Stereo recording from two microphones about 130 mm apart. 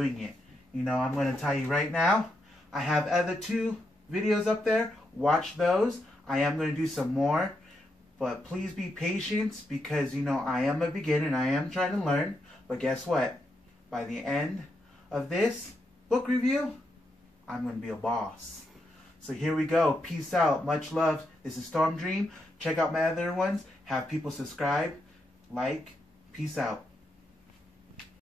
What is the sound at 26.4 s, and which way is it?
Speech, centre (ahead or behind).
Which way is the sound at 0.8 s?
Centre (ahead or behind).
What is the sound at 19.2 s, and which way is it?
Speech, 5° left (ahead or behind).